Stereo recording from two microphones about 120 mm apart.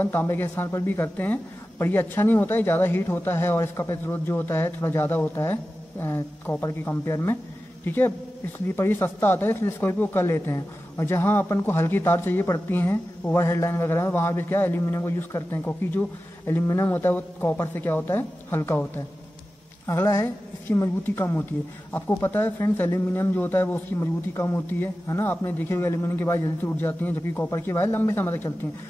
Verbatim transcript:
तांबे के स्थान पर भी करते हैं, पर ये अच्छा नहीं होता है, ज़्यादा हीट होता है और इसका प्रतिरोध जो होता है थोड़ा ज़्यादा होता है कॉपर के कंपेयर में, ठीक है। इसलिए पर ये सस्ता आता है, इसलिए इसको उपयोग कर लेते हैं। और जहाँ अपन को हल्की तार चाहिए पड़ती हैं ओवरहेड लाइन वगैरह में, वहाँ भी क्या एल्यूमिनियम को यूज़ करते हैं, क्योंकि जो एल्यूमिनियम होता है वो कॉपर से क्या होता है, हल्का होता है। अगला है इसकी मजबूती कम होती है। आपको पता है फ्रेंड्स, एल्यूमिनियम जो होता है वो उसकी मजबूती कम होती है, है ना। आपने देखे हुए एल्यूमिनियम की वायर जल्दी टूट जाती हैं, जबकि कॉपर की वायर लंबे समय तक चलती हैं।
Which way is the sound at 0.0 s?
20° left (ahead or behind).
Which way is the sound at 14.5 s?
20° left (ahead or behind).